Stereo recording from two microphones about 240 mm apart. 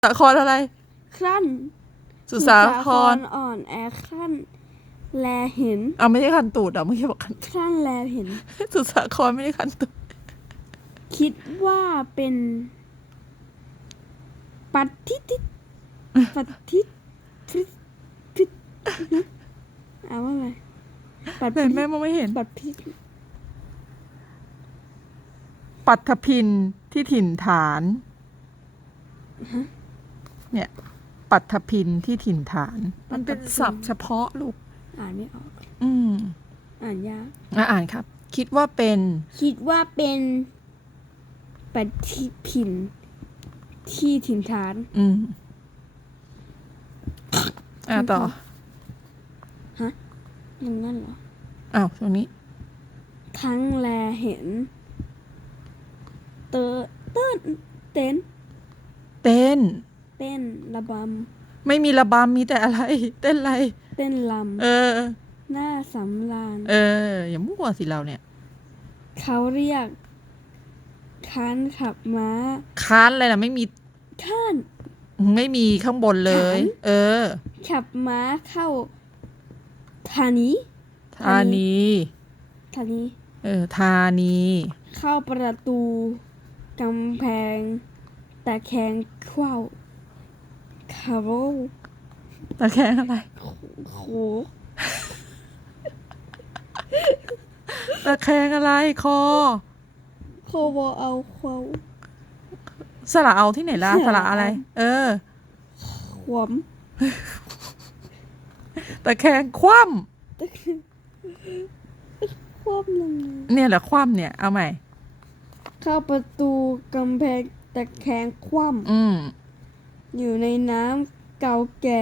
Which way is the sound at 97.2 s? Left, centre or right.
Centre.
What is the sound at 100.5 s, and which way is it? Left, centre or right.
Speech, left.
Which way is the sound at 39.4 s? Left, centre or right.
Left.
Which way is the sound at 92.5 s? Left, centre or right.
Centre.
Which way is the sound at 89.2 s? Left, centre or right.
Left.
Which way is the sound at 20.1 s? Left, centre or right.
Left.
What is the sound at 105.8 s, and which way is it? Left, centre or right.
Sniff, left.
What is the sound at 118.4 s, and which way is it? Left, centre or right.
Speech, centre.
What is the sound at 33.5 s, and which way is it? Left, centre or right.
A woman's voice, centre.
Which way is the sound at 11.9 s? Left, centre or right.
Left.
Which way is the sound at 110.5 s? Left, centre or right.
Left.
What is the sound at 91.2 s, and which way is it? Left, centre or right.
Speech, left.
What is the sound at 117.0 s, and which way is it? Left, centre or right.
Speech, left.